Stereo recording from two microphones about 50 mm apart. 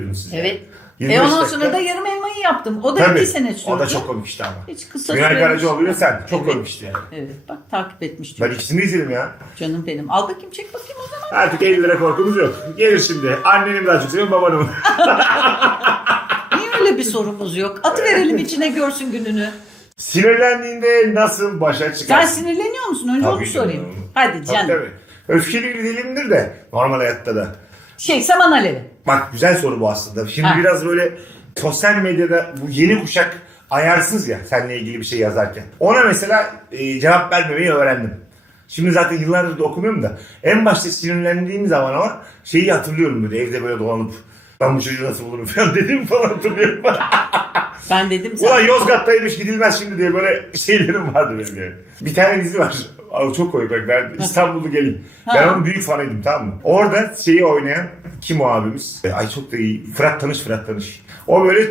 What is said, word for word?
Size. Evet. E ondan sonra da yarım elmayı yaptım. O da iki sene sürdü. O da çok komik işte ama. Hiç kısa süre. Günay Karacaoğlu ile sen. Çok evet. komik işte yani. Evet. Bak takip etmiş. Ben ikisini izledim ya. Canım benim. Al bakayım, çek bakayım o zaman. Artık elli lira korkumuz yok. Gelir şimdi. Annenim daha çok seviyorum, babanım. Niye öyle bir sorumuz yok? Atıverelim içine, görsün gününü. Sinirlendiğinde nasıl başa çıkarsın? Sen sinirleniyor musun? Önce tabii onu sorayım. Canım. Hadi canım. Tabii, tabii. Öfkeli bir dilimdir de normal hayatta da. Şey, saman alevi. Bak güzel soru bu aslında. Şimdi ha. biraz böyle sosyal medyada bu yeni kuşak ayarsız ya seninle ilgili bir şey yazarken. Ona mesela e, cevap vermemeyi öğrendim. Şimdi zaten yıllardır da okumuyorum da en başta sinirlendiğim zaman ama şeyi hatırlıyorum, böyle evde böyle dolanıp ben bu çocuğu nasıl bulurum falan dediğimi falan hatırlıyorum. Ben dedim sana. Ulan Yozgat'taymış, gidilmez şimdi diye böyle şeylerim vardı benim yani. Bir tane dizi var. Çok komik bak, ben İstanbul'u geleyim. Ben onun büyük fanıydım, tamam mı? Orada şeyi oynayan kim o abimiz? Ay çok da iyi. Fırat Tanış, Fırat Tanış. O böyle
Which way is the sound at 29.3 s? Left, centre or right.
Right.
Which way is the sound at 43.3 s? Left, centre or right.
Right.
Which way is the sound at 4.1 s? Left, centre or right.
Right.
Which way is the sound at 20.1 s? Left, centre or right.
Right.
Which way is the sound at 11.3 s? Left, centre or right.
Right.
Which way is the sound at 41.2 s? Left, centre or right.
Right.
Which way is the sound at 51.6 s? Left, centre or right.
Right.